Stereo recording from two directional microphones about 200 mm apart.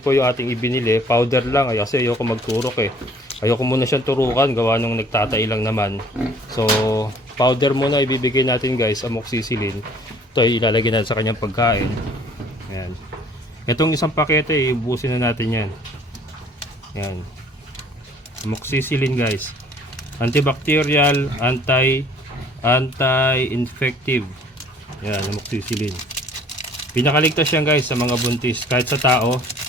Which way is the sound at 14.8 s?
15° left (ahead or behind).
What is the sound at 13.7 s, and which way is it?
Speech, 20° left (ahead or behind).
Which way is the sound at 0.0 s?
15° left (ahead or behind).